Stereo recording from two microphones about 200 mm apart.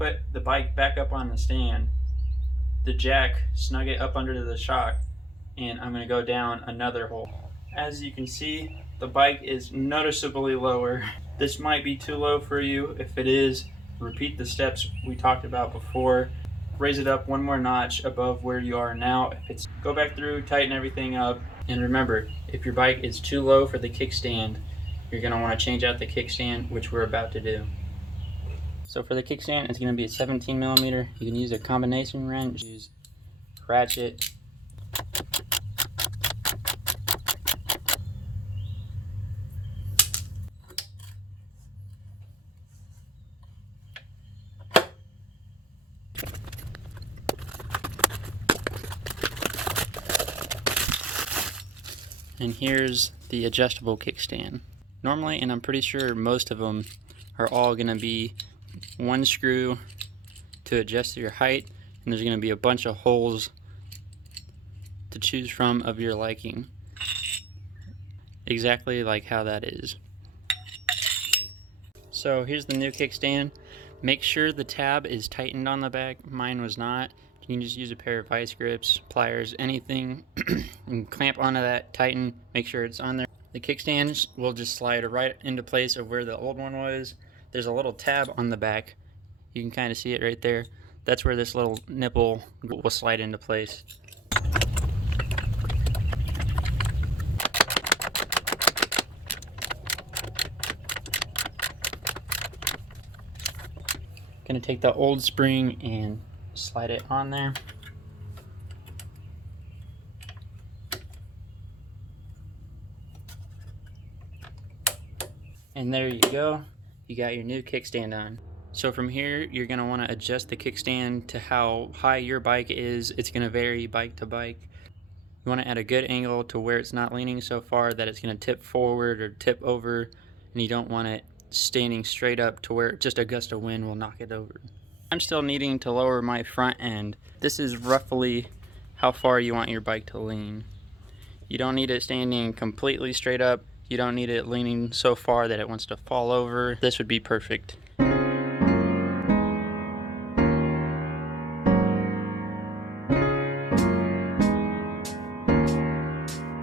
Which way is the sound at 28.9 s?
25° right (ahead or behind).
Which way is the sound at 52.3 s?
35° right (ahead or behind).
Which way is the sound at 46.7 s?
Centre (ahead or behind).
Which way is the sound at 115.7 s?
25° right (ahead or behind).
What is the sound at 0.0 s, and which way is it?
Speech, centre (ahead or behind).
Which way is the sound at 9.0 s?
Centre (ahead or behind).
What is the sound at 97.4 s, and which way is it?
Scissors, 5° left (ahead or behind).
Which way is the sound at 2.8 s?
Centre (ahead or behind).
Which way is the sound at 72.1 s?
40° right (ahead or behind).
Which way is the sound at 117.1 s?
40° right (ahead or behind).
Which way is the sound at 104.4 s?
35° right (ahead or behind).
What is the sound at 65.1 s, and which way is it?
Speech, 40° right (ahead or behind).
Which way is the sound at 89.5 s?
45° right (ahead or behind).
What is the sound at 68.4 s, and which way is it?
Speech, 40° right (ahead or behind).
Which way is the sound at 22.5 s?
5° right (ahead or behind).